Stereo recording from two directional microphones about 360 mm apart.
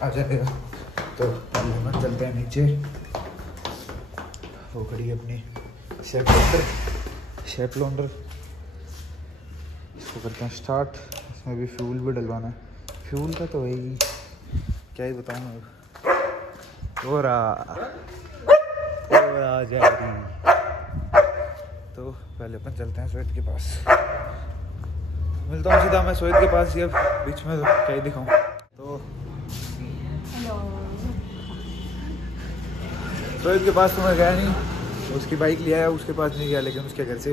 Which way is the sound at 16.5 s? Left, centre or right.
Centre.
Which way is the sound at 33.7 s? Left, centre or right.
Centre.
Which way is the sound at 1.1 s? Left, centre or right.
Centre.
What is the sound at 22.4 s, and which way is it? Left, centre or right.
Speech, centre.